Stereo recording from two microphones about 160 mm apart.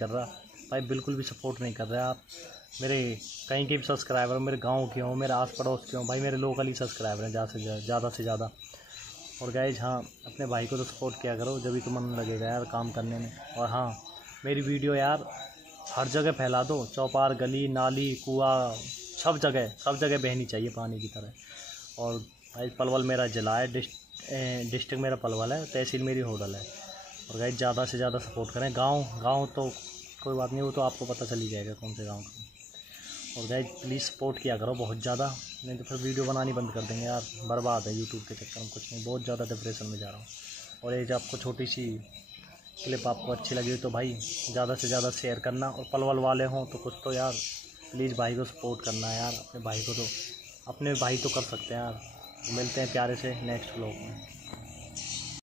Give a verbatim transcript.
कर रहा भाई, बिल्कुल भी सपोर्ट नहीं कर रहा आप। मेरे कहीं के भी सब्सक्राइबर मेरे गांव के हों, मेरे आस पड़ोस के हों, भाई मेरे लोकल ही सब्सक्राइबर हैं ज़्यादा से ज़्यादा से ज़्यादा। और गाइज हाँ, अपने भाई को तो सपोर्ट किया करो, जब भी तो मन लगेगा यार काम करने में। और हाँ, मेरी वीडियो यार हर जगह फैला दो, चौपार, गली, नाली, कुआं, सब जगह सब जगह बहनी चाहिए पानी की तरह। और भाई पलवल मेरा ज़िला है, डिस्ट्रिक्ट मेरा पलवल है, तहसील मेरी होडल है। और गाइज ज़्यादा से ज़्यादा सपोर्ट करें। गांव गांव तो कोई बात नहीं, वो तो आपको पता चल ही जाएगा कौन से गांव का। और गाइज प्लीज़ सपोर्ट किया करो बहुत ज़्यादा, नहीं तो फिर वीडियो बनानी बंद कर देंगे यार, बर्बाद है यूट्यूब के चक्कर में। कुछ नहीं, बहुत ज़्यादा डिप्रेशन में जा रहा हूँ। और ये जो आपको छोटी सी क्लिप आपको अच्छी लगी तो भाई ज़्यादा से ज़्यादा शेयर करना। और पलवल वाले हों तो कुछ तो यार प्लीज़ भाई को सपोर्ट करना है यार, अपने भाई को तो अपने भाई तो कर सकते हैं यार। मिलते हैं प्यारे से नेक्स्ट व्लॉग में।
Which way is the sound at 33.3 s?
20° right (ahead or behind).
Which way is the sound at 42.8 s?
20° right (ahead or behind).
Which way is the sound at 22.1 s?
15° right (ahead or behind).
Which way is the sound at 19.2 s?
20° right (ahead or behind).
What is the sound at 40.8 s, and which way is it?
Speech, 20° right (ahead or behind).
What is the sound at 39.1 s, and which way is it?
Speech, 20° right (ahead or behind).